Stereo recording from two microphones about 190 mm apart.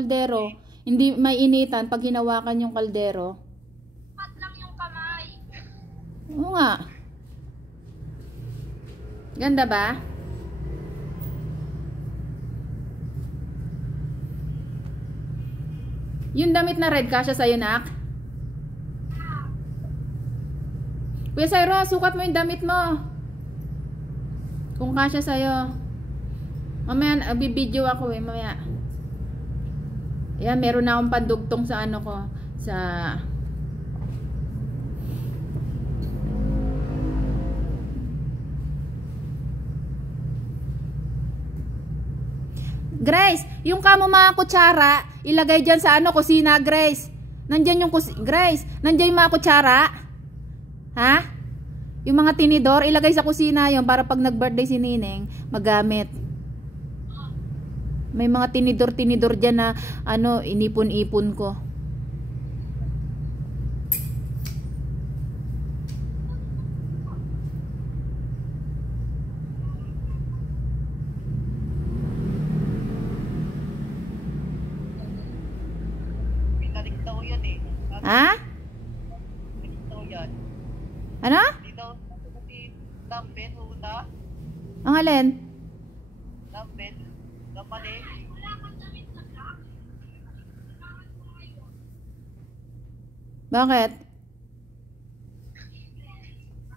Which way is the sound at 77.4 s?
10° right (ahead or behind).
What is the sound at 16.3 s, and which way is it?
A woman's voice, 10° right (ahead or behind).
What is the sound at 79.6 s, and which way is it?
Vehicle, 10° right (ahead or behind).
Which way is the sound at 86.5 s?
10° right (ahead or behind).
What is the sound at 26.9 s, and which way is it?
Speech, 10° right (ahead or behind).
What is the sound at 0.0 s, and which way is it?
A woman's voice, 20° right (ahead or behind).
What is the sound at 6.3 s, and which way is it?
A woman's voice, 20° right (ahead or behind).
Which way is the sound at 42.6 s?
15° right (ahead or behind).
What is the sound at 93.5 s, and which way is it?
A woman's voice, 15° right (ahead or behind).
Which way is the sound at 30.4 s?
5° right (ahead or behind).